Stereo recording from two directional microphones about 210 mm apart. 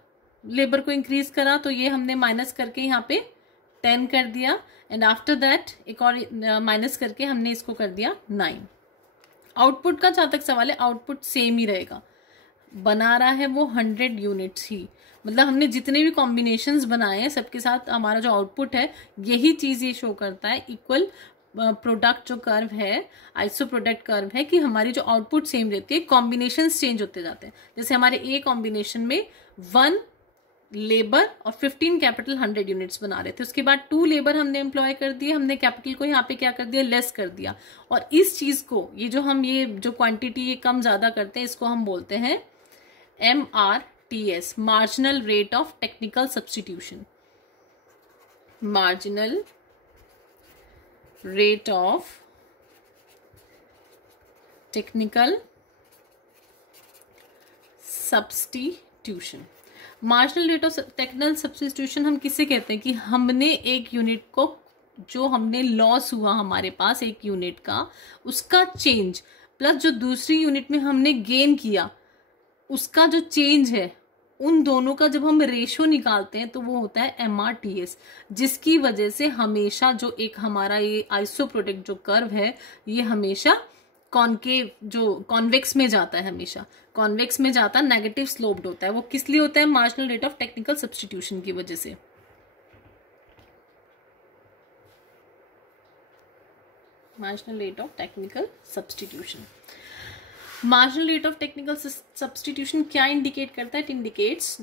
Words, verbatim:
Labour को increase करा तो ये हमने माइनस करके यहाँ पे टेन कर दिया एंड आफ्टर दैट एक और माइनस करके हमने इसको कर दिया नाइन। आउटपुट का जहाँ तक सवाल है, आउटपुट सेम ही रहेगा, बना रहा है वो हंड्रेड यूनिट्स ही, मतलब हमने जितने भी कॉम्बिनेशंस बनाए हैं सबके साथ हमारा जो आउटपुट है यही चीज ये शो करता है। इक्वल प्रोडक्ट जो कर्व है, आइसो प्रोडक्ट कर्व है, कि हमारी जो आउटपुट सेम रहती है, कॉम्बिनेशंस चेंज होते जाते हैं। जैसे हमारे ए कॉम्बिनेशन में वन लेबर और फिफ्टीन कैपिटल हंड्रेड यूनिट्स बना रहे थे, उसके बाद टू लेबर हमने एम्प्लॉय कर दिए, हमने कैपिटल को यहाँ पे क्या कर दिया, लेस कर दिया। और इस चीज को, ये जो हम ये जो क्वांटिटी ये कम ज्यादा करते हैं, इसको हम बोलते हैं M R T S, marginal rate of technical substitution. Marginal rate of technical substitution. Marginal rate of technical substitution हम किसे कहते हैं कि हमने एक यूनिट को, जो हमने लॉस हुआ हमारे पास एक यूनिट का, उसका चेंज प्लस जो दूसरी यूनिट में हमने गेन किया उसका जो चेंज है, उन दोनों का जब हम रेशो निकालते हैं तो वो होता है एम आर टी एस, जिसकी वजह से हमेशा जो एक हमारा ये आइसो प्रोडक्ट जो कर्व है ये हमेशा कॉन्केव, जो कॉन्वेक्स में जाता है, हमेशा कॉन्वेक्स में जाता, नेगेटिव स्लोप्ड होता है। वो किस लिए होता है, marginal rate of technical substitution की वजह से। Marginal rate of technical substitution. Marginal rate of technical substitution क्या इंडिकेट करता है, इट इंडिकेट्स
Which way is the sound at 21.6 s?
55° left (ahead or behind).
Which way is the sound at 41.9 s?
55° left (ahead or behind).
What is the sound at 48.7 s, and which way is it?
A woman's voice, 50° left (ahead or behind).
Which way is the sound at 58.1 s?
55° left (ahead or behind).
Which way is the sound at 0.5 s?
55° left (ahead or behind).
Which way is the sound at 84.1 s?
50° left (ahead or behind).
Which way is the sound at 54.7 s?
55° left (ahead or behind).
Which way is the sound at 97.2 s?
55° left (ahead or behind).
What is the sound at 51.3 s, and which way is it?
A woman's voice, 50° left (ahead or behind).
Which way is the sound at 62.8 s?
50° left (ahead or behind).